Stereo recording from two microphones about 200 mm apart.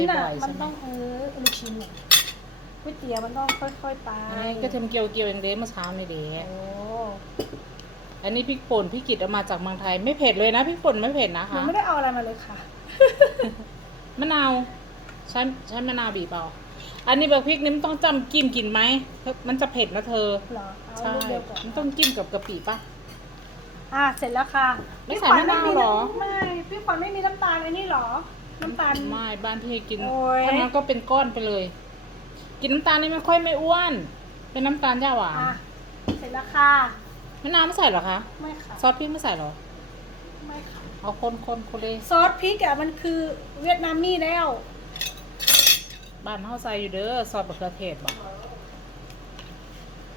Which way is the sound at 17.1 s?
25° right (ahead or behind).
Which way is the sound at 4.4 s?
20° right (ahead or behind).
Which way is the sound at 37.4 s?
20° right (ahead or behind).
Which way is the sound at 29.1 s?
20° right (ahead or behind).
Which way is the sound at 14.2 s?
20° right (ahead or behind).